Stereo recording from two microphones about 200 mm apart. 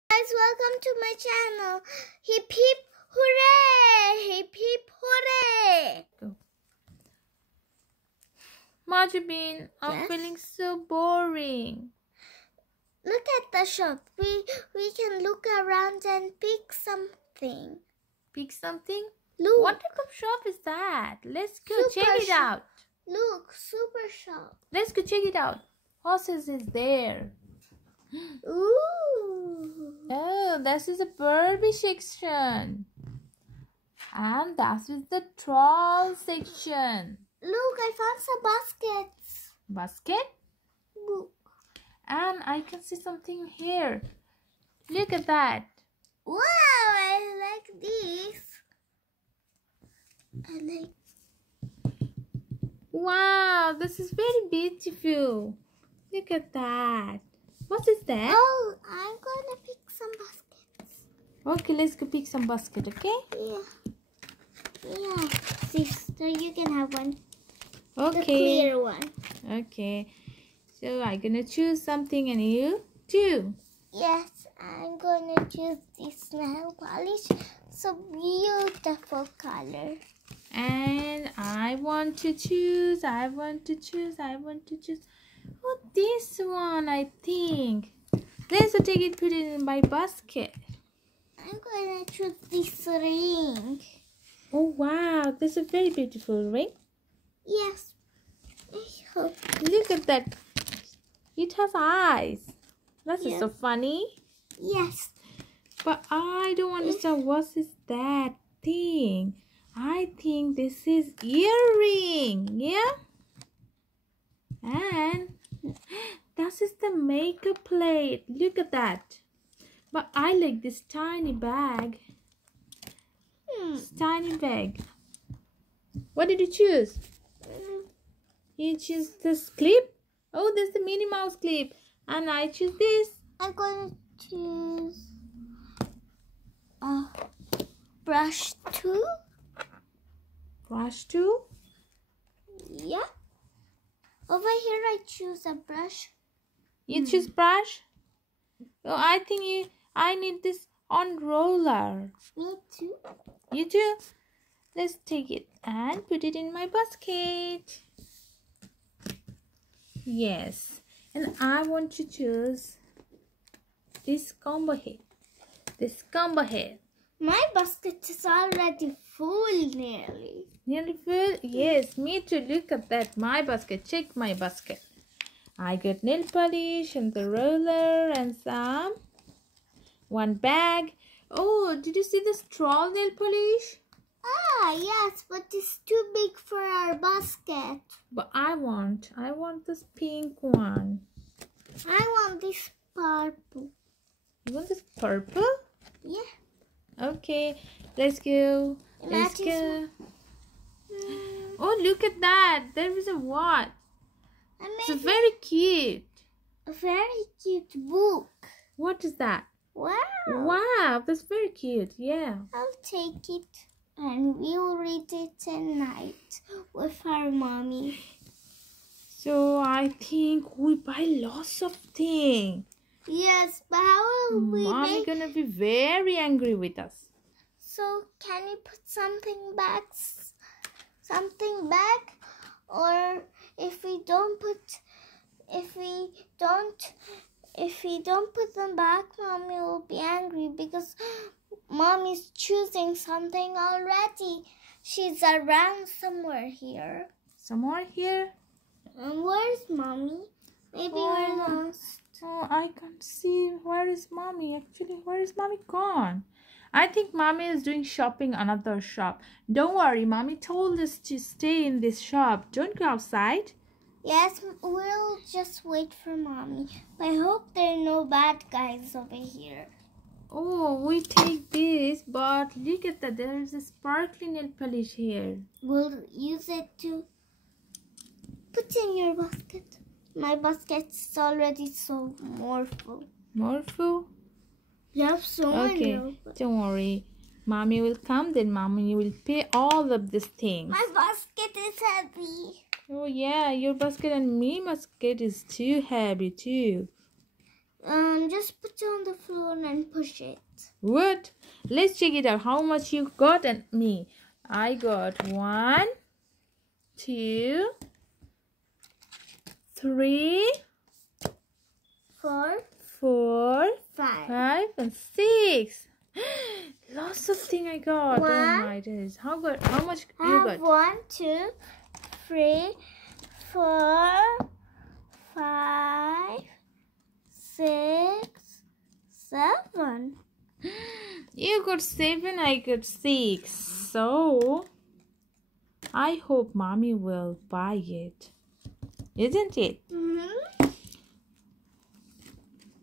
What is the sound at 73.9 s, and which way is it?
A child's voice, 45° right (ahead or behind).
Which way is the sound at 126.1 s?
5° right (ahead or behind).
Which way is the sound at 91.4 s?
45° right (ahead or behind).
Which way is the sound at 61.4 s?
20° left (ahead or behind).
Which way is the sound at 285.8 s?
5° right (ahead or behind).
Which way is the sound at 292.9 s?
5° left (ahead or behind).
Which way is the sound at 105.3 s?
5° left (ahead or behind).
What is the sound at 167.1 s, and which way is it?
A child's voice, 35° right (ahead or behind).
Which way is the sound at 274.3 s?
10° left (ahead or behind).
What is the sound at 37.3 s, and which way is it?
A child's voice, 10° right (ahead or behind).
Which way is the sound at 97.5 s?
30° right (ahead or behind).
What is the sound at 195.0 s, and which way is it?
Speech, centre (ahead or behind).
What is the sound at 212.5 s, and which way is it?
Child singing, 40° right (ahead or behind).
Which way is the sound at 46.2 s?
45° right (ahead or behind).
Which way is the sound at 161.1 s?
15° left (ahead or behind).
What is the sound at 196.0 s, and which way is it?
A child's voice, 50° right (ahead or behind).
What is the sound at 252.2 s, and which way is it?
A woman's voice, 15° left (ahead or behind).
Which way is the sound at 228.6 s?
50° right (ahead or behind).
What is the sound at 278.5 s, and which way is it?
A child's voice, 35° right (ahead or behind).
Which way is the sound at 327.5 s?
45° right (ahead or behind).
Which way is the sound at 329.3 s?
45° right (ahead or behind).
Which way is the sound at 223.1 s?
40° right (ahead or behind).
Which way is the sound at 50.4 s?
50° right (ahead or behind).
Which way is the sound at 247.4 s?
10° left (ahead or behind).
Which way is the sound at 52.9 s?
Centre (ahead or behind).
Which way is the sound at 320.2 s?
40° right (ahead or behind).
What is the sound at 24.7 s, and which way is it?
A child's voice, 10° left (ahead or behind).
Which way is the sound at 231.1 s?
45° right (ahead or behind).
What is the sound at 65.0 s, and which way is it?
A child's voice, 35° right (ahead or behind).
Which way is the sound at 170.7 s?
Centre (ahead or behind).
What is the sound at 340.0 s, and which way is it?
Speech, 50° right (ahead or behind).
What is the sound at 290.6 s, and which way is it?
A woman's voice, 45° right (ahead or behind).